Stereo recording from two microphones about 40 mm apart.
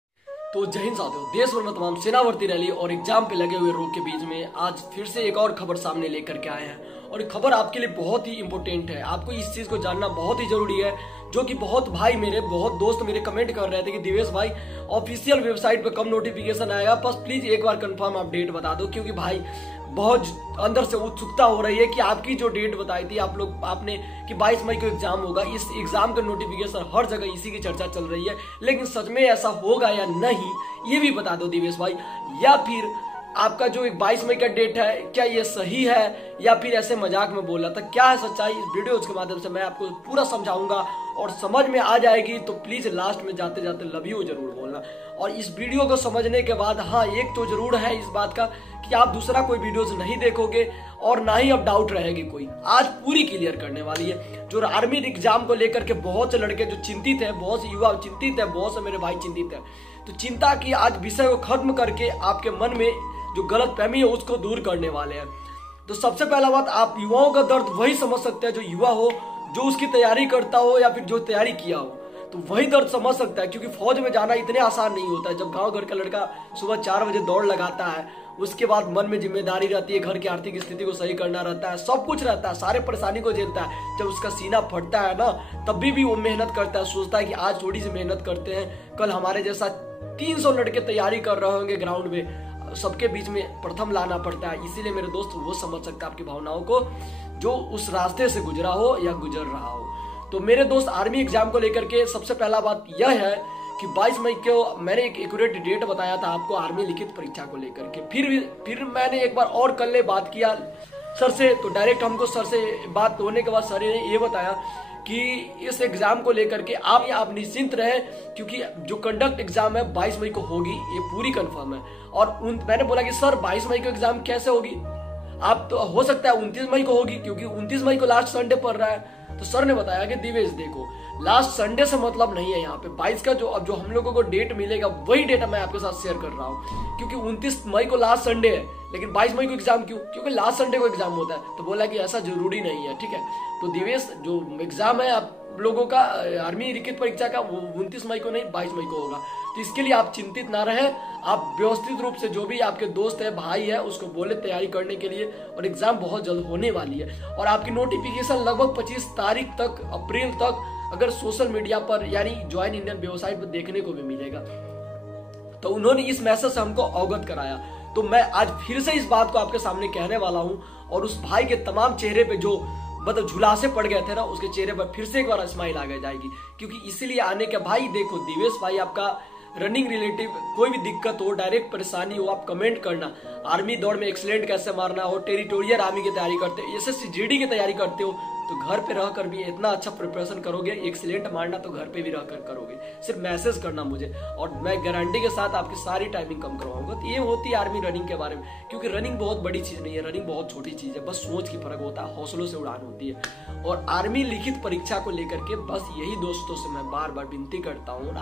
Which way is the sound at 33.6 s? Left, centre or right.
Left.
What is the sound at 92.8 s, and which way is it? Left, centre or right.
Speech, centre.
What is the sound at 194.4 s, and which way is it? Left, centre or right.
Speech, centre.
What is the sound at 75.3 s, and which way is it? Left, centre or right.
Speech, centre.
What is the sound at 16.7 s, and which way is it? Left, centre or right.
Speech, left.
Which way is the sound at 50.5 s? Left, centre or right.
Left.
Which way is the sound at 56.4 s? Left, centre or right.
Centre.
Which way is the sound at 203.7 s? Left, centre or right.
Centre.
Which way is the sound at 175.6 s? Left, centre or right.
Centre.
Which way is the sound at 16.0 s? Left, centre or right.
Centre.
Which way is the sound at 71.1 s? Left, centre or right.
Left.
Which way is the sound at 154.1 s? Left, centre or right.
Centre.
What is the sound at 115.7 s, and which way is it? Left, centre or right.
Speech, centre.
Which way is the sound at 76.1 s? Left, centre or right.
Left.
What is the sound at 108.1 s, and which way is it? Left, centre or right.
Speech, centre.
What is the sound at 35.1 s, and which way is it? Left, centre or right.
Speech, centre.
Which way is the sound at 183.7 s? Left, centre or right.
Left.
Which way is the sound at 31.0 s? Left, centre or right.
Left.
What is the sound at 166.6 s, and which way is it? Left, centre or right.
Speech, left.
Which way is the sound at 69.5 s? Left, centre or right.
Centre.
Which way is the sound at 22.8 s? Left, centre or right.
Left.